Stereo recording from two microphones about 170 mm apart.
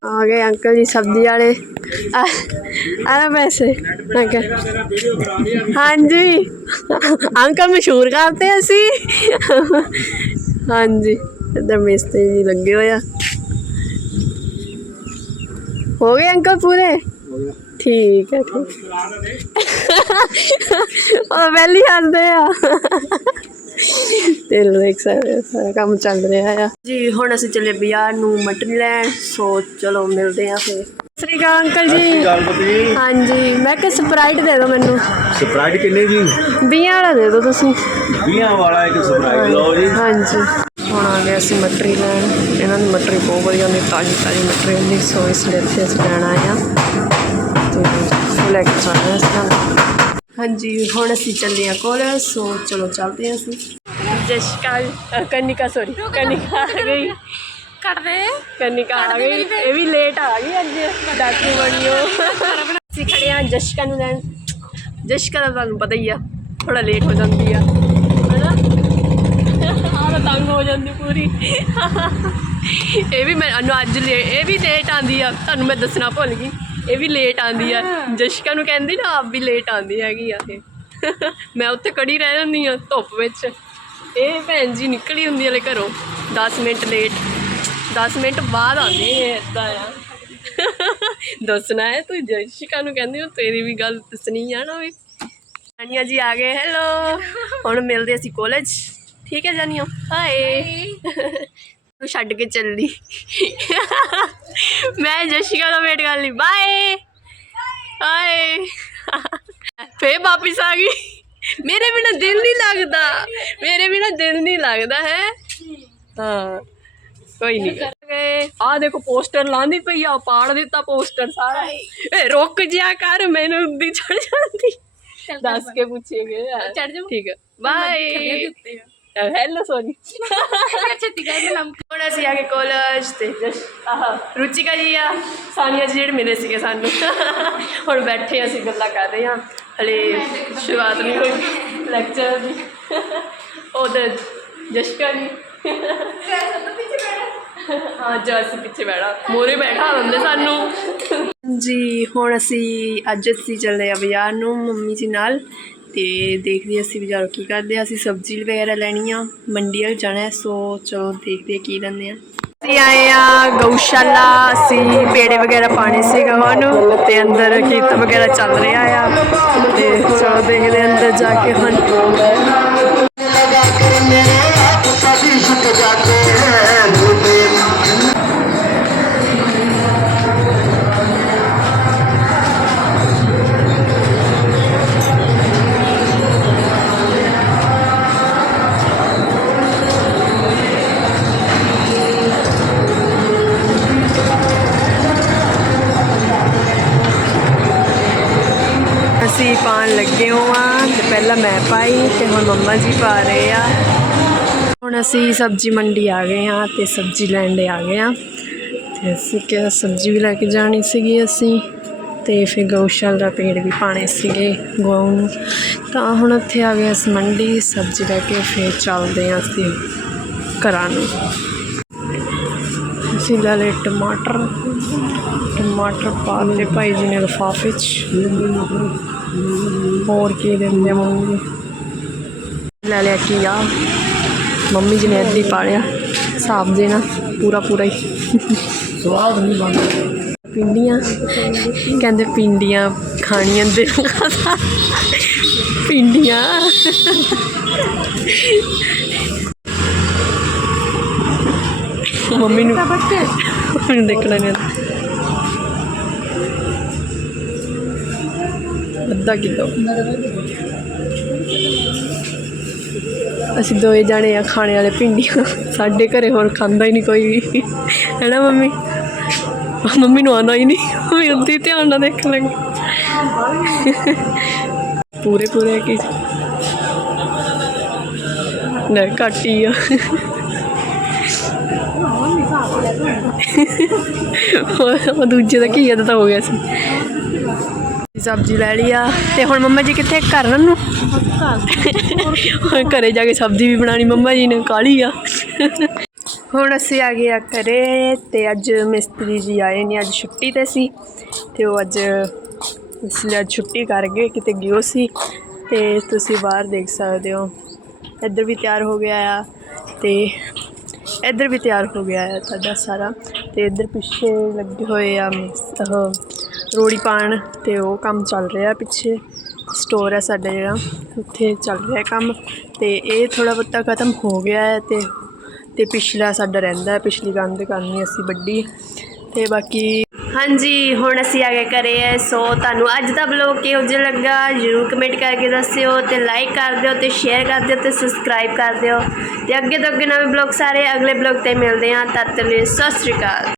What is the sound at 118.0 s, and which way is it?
Speech, 10° right (ahead or behind).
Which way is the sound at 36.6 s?
5° left (ahead or behind).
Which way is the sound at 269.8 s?
25° left (ahead or behind).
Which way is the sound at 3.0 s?
20° left (ahead or behind).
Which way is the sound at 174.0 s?
50° left (ahead or behind).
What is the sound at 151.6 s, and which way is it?
Speech, centre (ahead or behind).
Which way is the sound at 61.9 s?
15° right (ahead or behind).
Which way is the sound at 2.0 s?
5° left (ahead or behind).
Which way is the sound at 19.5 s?
40° left (ahead or behind).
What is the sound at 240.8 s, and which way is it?
A woman's voice, 20° left (ahead or behind).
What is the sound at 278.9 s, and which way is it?
Speech, 15° left (ahead or behind).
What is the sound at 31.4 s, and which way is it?
A woman's voice, 20° left (ahead or behind).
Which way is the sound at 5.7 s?
5° left (ahead or behind).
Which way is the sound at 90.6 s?
5° right (ahead or behind).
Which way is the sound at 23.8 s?
20° left (ahead or behind).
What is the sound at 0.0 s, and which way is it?
Speech, 15° left (ahead or behind).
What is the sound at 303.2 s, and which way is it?
Speech, 10° right (ahead or behind).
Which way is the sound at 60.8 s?
50° right (ahead or behind).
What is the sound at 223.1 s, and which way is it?
Speech, 15° left (ahead or behind).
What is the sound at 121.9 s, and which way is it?
A woman's voice, 10° right (ahead or behind).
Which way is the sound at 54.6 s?
5° left (ahead or behind).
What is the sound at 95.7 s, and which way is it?
Speech, 15° left (ahead or behind).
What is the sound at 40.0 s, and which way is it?
Speech, 10° left (ahead or behind).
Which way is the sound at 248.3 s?
25° left (ahead or behind).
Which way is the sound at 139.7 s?
10° right (ahead or behind).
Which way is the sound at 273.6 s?
15° left (ahead or behind).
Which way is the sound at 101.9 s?
Centre (ahead or behind).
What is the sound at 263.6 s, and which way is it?
Speech, 20° left (ahead or behind).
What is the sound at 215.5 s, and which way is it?
Speech, 25° left (ahead or behind).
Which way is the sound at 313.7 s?
5° left (ahead or behind).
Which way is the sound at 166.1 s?
5° left (ahead or behind).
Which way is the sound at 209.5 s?
15° left (ahead or behind).